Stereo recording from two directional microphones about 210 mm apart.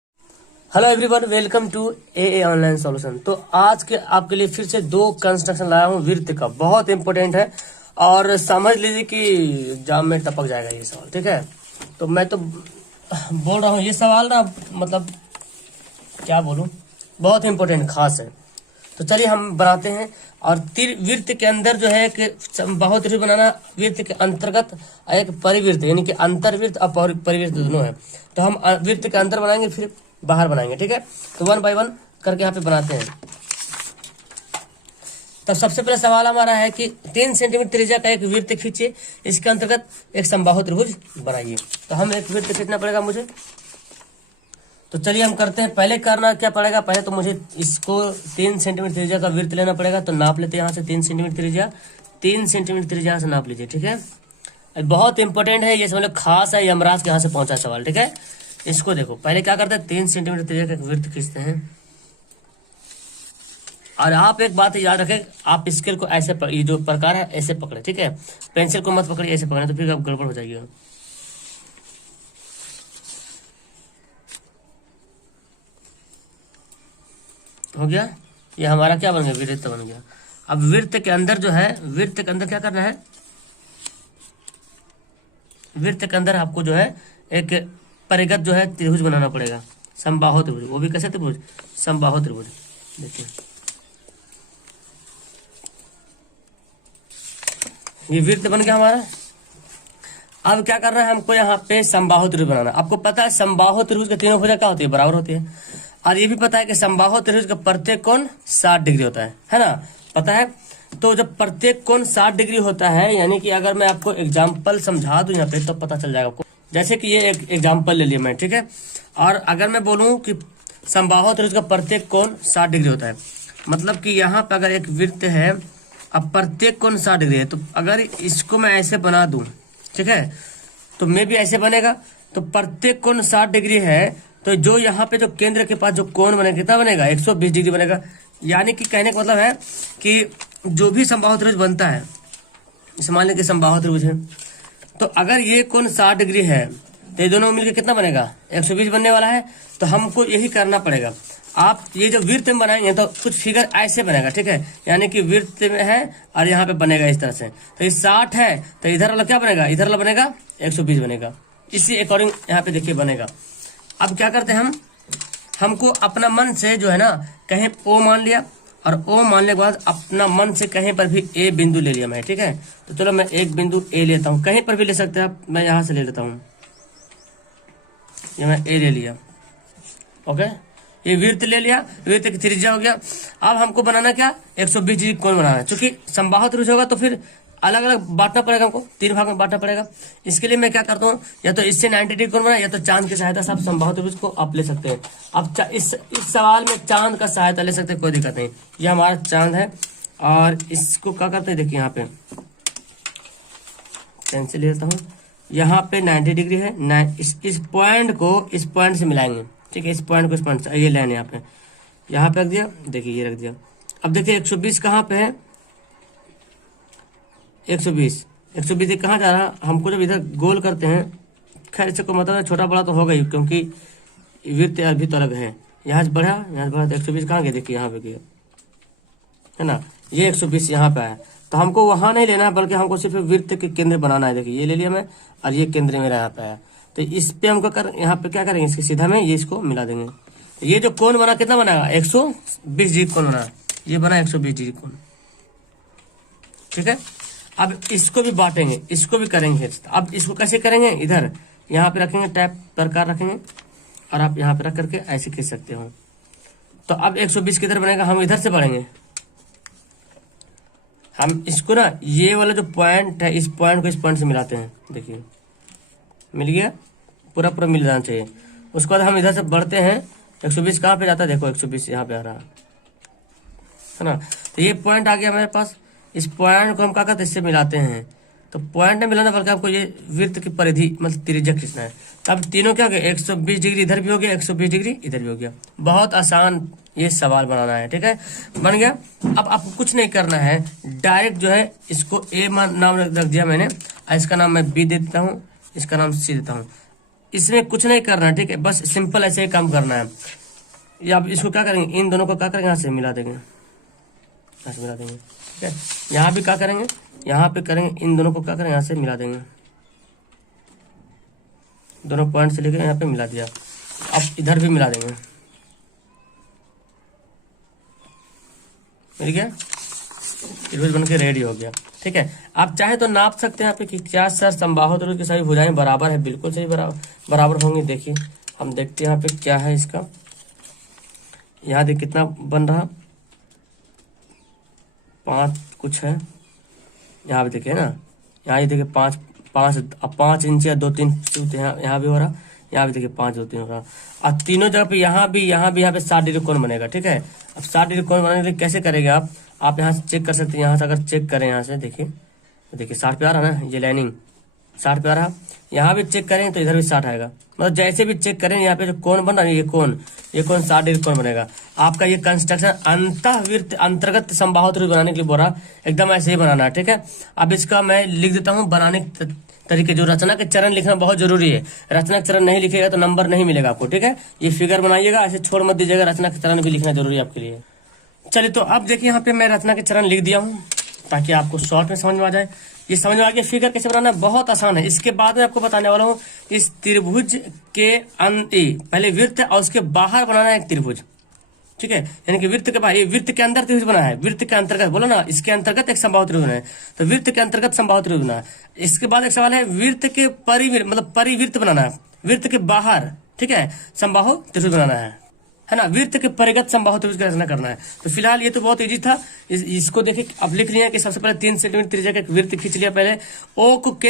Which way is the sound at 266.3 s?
35° left (ahead or behind).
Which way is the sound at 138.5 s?
40° left (ahead or behind).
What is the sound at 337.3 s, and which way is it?
Speech, 35° left (ahead or behind).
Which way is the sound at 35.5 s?
25° left (ahead or behind).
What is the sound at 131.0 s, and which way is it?
Speech, 40° left (ahead or behind).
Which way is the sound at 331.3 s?
35° left (ahead or behind).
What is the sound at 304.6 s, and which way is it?
A man's voice, 40° left (ahead or behind).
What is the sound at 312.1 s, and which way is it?
A man's voice, 40° left (ahead or behind).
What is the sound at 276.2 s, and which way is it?
A man's voice, 40° left (ahead or behind).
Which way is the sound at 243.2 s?
50° left (ahead or behind).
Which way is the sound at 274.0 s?
35° left (ahead or behind).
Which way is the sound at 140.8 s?
55° left (ahead or behind).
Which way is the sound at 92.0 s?
40° left (ahead or behind).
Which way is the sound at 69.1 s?
35° left (ahead or behind).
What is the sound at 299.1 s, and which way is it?
A man's voice, 35° left (ahead or behind).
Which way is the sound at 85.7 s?
50° left (ahead or behind).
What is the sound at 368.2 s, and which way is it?
Speech, 45° left (ahead or behind).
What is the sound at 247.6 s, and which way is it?
Speech, 35° left (ahead or behind).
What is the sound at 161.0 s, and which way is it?
Speech, 35° left (ahead or behind).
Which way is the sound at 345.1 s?
35° left (ahead or behind).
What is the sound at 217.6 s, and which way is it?
Speech, 30° left (ahead or behind).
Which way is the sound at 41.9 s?
20° left (ahead or behind).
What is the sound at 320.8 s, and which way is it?
Speech, 45° left (ahead or behind).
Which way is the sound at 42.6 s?
5° left (ahead or behind).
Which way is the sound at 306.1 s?
40° left (ahead or behind).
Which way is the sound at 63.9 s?
45° left (ahead or behind).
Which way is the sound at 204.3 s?
40° left (ahead or behind).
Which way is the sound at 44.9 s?
20° left (ahead or behind).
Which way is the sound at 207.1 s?
35° left (ahead or behind).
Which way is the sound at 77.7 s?
40° left (ahead or behind).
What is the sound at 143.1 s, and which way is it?
A man's voice, 55° left (ahead or behind).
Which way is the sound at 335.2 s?
35° left (ahead or behind).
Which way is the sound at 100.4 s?
40° left (ahead or behind).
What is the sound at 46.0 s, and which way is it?
A man's voice, 15° left (ahead or behind).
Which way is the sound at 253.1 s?
40° left (ahead or behind).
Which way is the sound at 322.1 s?
35° left (ahead or behind).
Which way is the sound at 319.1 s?
40° left (ahead or behind).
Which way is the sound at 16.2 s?
30° left (ahead or behind).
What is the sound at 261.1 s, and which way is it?
Speech, 35° left (ahead or behind).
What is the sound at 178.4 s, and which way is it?
Speech, 40° left (ahead or behind).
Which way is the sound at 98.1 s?
40° left (ahead or behind).